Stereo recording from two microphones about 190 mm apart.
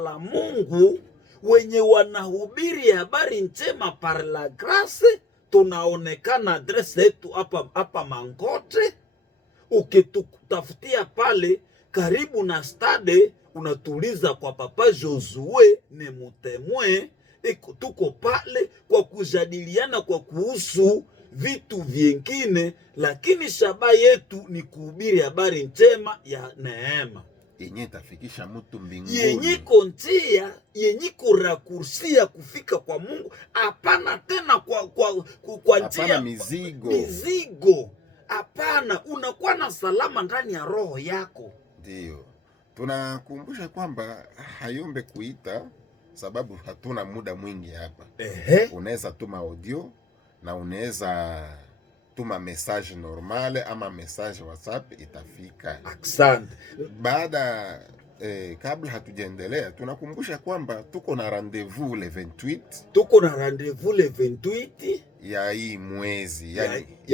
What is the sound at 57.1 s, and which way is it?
Speech, 15° right (ahead or behind).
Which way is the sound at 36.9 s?
20° left (ahead or behind).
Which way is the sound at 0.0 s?
15° left (ahead or behind).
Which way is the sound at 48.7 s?
15° right (ahead or behind).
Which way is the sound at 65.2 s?
15° right (ahead or behind).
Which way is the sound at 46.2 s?
20° right (ahead or behind).